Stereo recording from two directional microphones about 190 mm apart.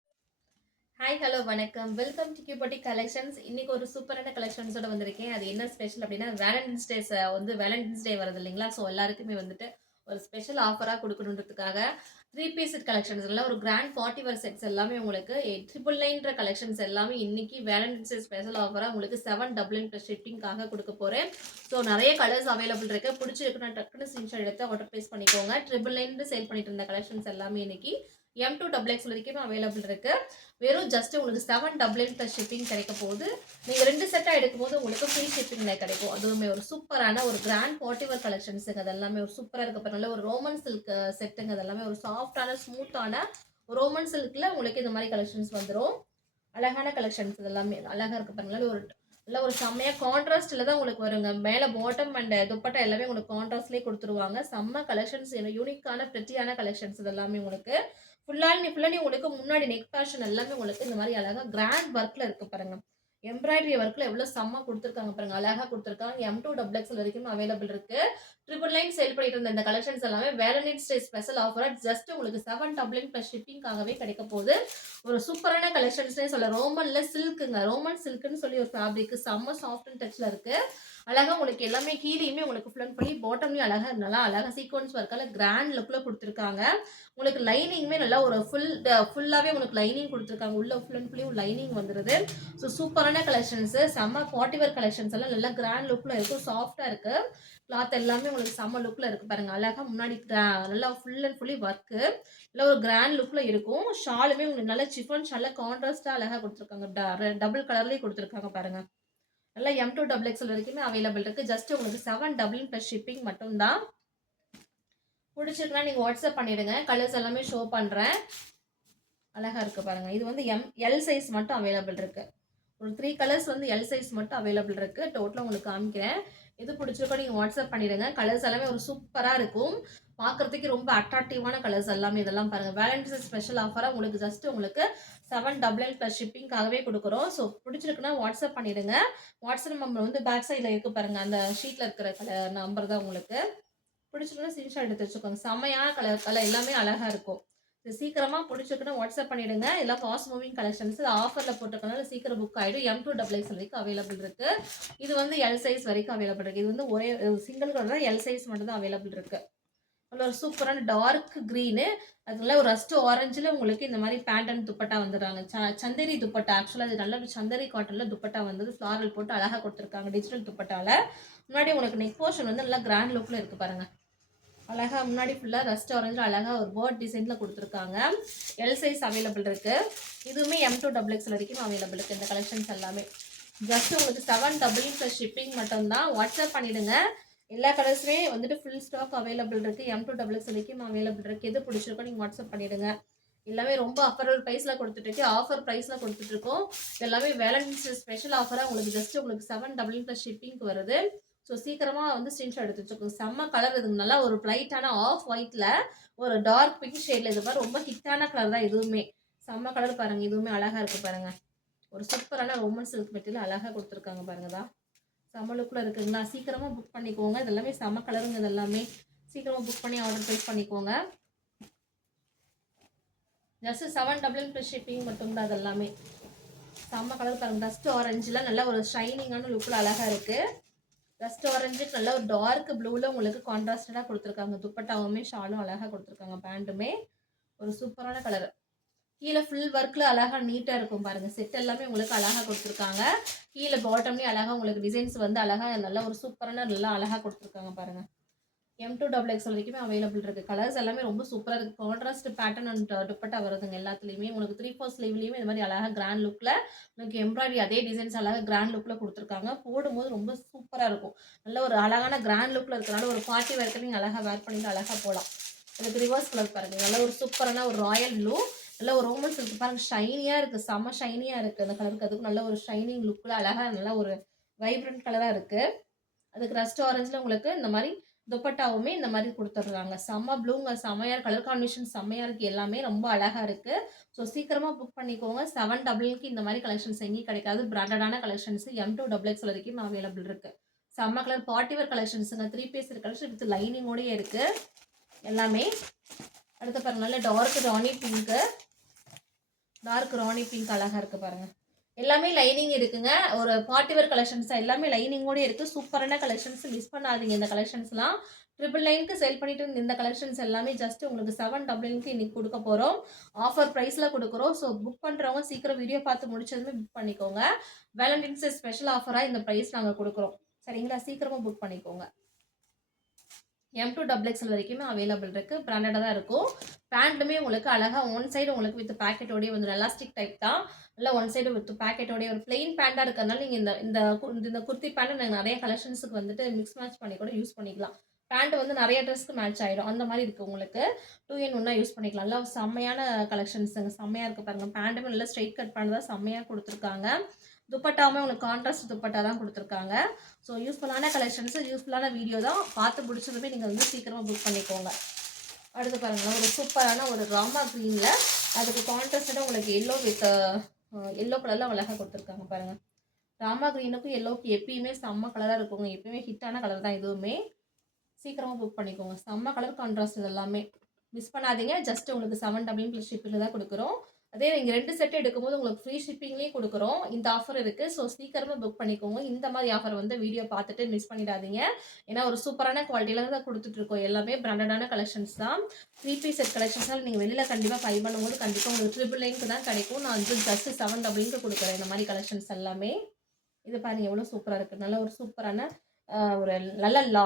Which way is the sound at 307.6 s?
15° right (ahead or behind).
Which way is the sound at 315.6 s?
15° right (ahead or behind).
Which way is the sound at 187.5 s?
15° right (ahead or behind).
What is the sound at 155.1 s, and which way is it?
A woman's voice, 15° right (ahead or behind).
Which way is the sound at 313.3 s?
15° right (ahead or behind).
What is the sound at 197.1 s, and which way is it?
A woman's voice, 15° right (ahead or behind).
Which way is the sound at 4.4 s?
15° right (ahead or behind).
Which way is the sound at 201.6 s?
15° right (ahead or behind).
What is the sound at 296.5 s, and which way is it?
A woman's voice, 15° right (ahead or behind).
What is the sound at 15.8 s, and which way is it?
A woman's voice, 15° right (ahead or behind).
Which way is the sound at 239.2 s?
15° right (ahead or behind).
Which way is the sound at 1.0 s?
15° right (ahead or behind).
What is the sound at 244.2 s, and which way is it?
A woman's voice, 15° right (ahead or behind).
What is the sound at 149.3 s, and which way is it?
A woman's voice, 15° right (ahead or behind).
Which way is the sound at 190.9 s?
15° right (ahead or behind).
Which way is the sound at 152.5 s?
15° right (ahead or behind).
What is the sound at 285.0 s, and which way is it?
A woman's voice, 15° right (ahead or behind).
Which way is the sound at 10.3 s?
15° right (ahead or behind).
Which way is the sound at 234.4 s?
15° right (ahead or behind).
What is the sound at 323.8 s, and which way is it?
A woman's voice, 15° right (ahead or behind).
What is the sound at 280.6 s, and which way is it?
A woman's voice, 15° right (ahead or behind).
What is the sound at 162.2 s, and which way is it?
A woman's voice, 15° right (ahead or behind).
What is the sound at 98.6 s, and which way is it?
A woman's voice, 15° right (ahead or behind).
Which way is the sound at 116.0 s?
15° right (ahead or behind).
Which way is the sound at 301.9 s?
15° right (ahead or behind).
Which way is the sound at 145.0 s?
15° right (ahead or behind).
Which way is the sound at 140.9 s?
15° right (ahead or behind).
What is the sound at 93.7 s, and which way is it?
A woman's voice, 15° right (ahead or behind).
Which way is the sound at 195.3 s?
15° right (ahead or behind).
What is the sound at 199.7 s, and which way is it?
A woman's voice, 15° right (ahead or behind).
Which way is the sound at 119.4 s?
15° right (ahead or behind).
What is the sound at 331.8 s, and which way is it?
A woman's voice, 15° right (ahead or behind).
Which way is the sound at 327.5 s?
15° right (ahead or behind).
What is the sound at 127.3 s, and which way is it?
A woman's voice, 15° right (ahead or behind).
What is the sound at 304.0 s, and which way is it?
A woman's voice, 15° right (ahead or behind).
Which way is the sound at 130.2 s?
15° right (ahead or behind).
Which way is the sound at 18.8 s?
15° right (ahead or behind).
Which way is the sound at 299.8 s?
15° right (ahead or behind).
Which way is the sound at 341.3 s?
15° right (ahead or behind).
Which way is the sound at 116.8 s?
15° right (ahead or behind).